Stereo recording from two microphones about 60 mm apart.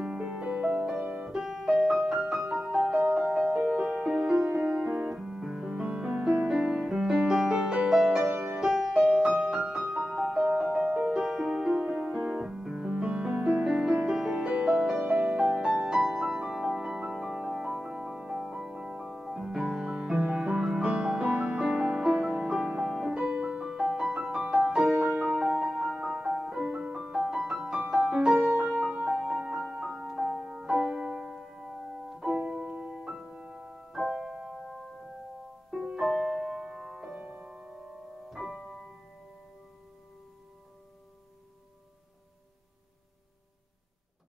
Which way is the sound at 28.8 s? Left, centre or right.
Right.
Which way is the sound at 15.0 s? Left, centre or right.
Right.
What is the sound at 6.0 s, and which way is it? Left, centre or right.
Music, centre.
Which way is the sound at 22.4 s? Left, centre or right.
Centre.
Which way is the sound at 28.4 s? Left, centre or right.
Right.